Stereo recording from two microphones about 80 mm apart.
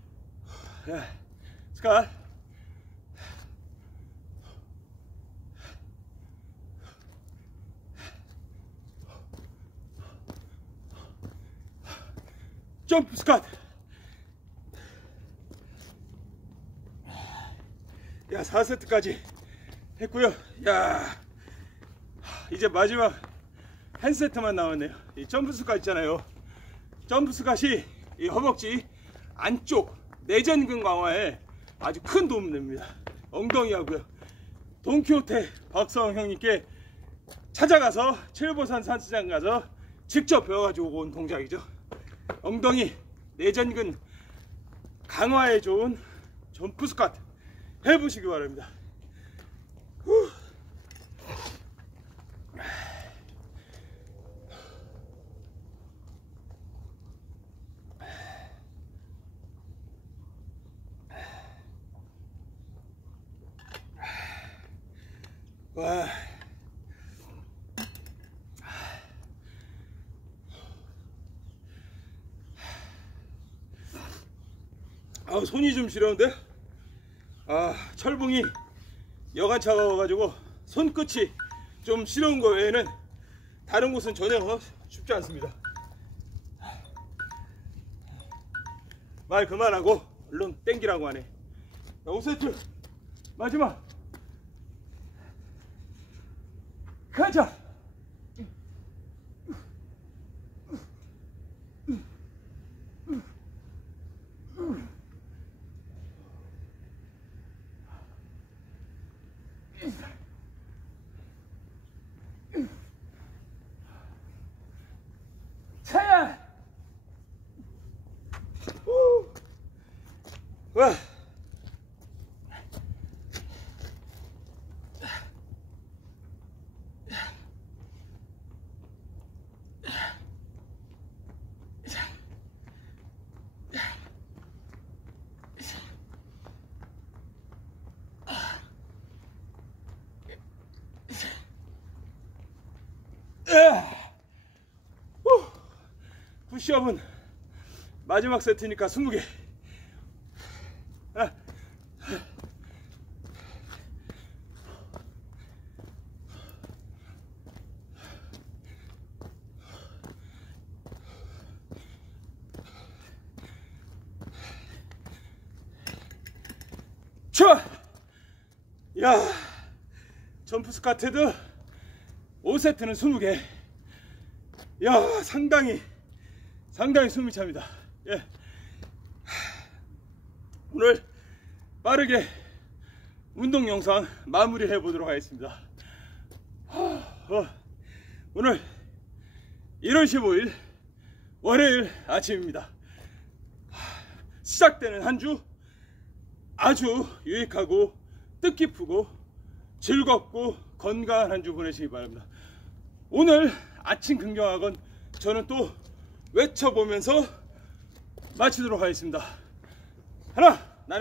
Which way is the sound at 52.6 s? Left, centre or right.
Centre.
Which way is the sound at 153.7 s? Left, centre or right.
Left.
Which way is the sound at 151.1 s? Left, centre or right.
Centre.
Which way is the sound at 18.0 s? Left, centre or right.
Centre.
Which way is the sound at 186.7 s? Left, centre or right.
Centre.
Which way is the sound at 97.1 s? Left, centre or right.
Right.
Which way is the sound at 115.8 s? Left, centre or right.
Right.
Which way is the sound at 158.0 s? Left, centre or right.
Centre.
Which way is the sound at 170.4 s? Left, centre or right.
Centre.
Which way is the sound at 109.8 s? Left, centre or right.
Right.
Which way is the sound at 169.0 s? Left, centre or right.
Centre.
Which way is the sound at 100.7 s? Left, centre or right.
Right.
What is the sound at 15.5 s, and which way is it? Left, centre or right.
Biting, left.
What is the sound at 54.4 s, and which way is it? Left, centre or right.
Gasp, centre.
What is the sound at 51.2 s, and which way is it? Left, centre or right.
Mechanisms, centre.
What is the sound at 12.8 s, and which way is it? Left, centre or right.
A woman's voice, centre.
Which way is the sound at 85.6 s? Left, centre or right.
Left.